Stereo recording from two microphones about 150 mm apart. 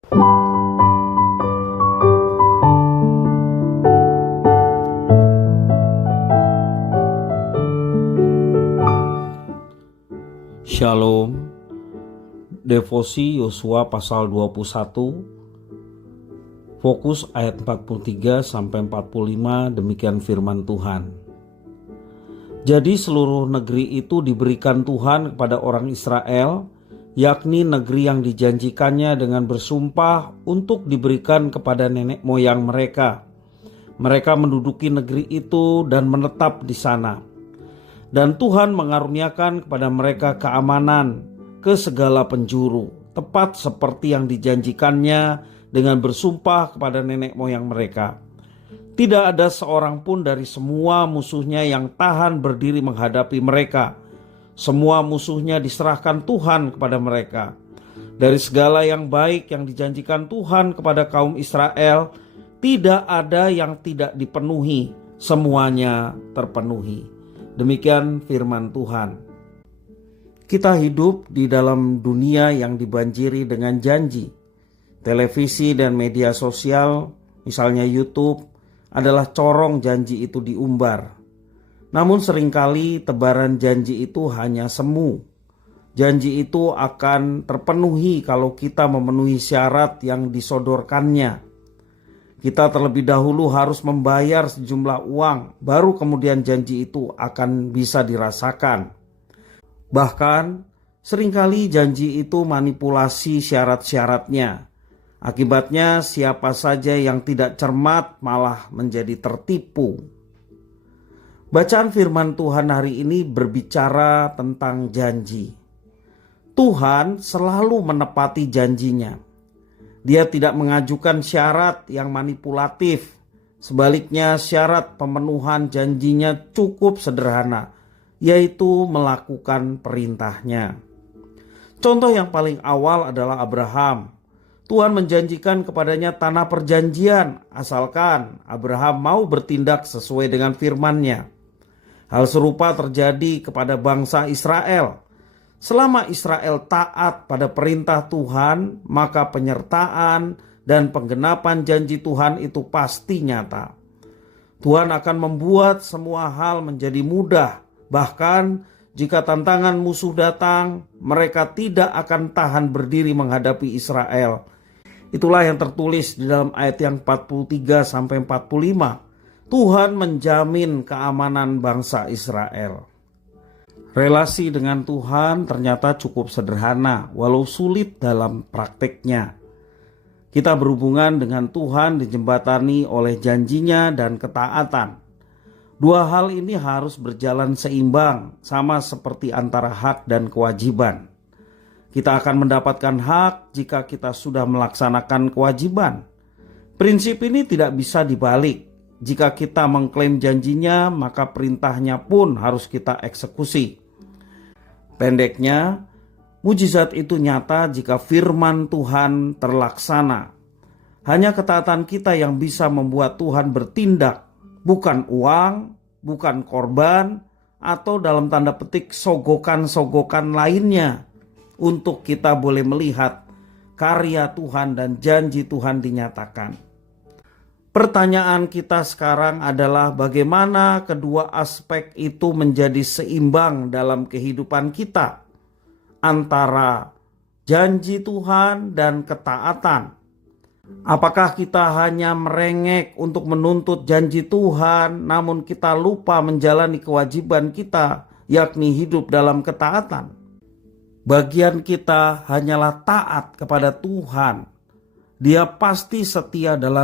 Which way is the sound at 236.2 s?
35° left (ahead or behind).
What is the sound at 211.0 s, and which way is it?
Speech, 45° left (ahead or behind).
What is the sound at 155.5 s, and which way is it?
Speech, 45° left (ahead or behind).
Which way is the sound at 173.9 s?
35° left (ahead or behind).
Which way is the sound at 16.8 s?
35° left (ahead or behind).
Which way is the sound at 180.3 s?
45° left (ahead or behind).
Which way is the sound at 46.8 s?
50° left (ahead or behind).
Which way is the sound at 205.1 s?
30° left (ahead or behind).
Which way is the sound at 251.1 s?
30° left (ahead or behind).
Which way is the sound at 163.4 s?
45° left (ahead or behind).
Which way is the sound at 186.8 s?
45° left (ahead or behind).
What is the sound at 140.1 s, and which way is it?
Speech, 45° left (ahead or behind).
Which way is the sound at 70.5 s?
30° left (ahead or behind).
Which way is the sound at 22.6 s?
40° left (ahead or behind).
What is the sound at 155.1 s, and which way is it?
Speech, 30° left (ahead or behind).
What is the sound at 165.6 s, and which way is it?
Speech, 40° left (ahead or behind).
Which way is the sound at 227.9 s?
35° left (ahead or behind).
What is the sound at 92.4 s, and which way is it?
Speech, 35° left (ahead or behind).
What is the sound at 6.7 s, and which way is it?
Electric piano, 30° left (ahead or behind).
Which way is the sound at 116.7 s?
45° left (ahead or behind).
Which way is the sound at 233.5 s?
40° left (ahead or behind).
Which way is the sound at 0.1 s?
25° left (ahead or behind).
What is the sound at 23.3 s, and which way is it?
Speech, 40° left (ahead or behind).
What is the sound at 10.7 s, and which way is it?
Speech, 50° left (ahead or behind).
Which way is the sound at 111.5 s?
40° left (ahead or behind).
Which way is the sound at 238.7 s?
45° left (ahead or behind).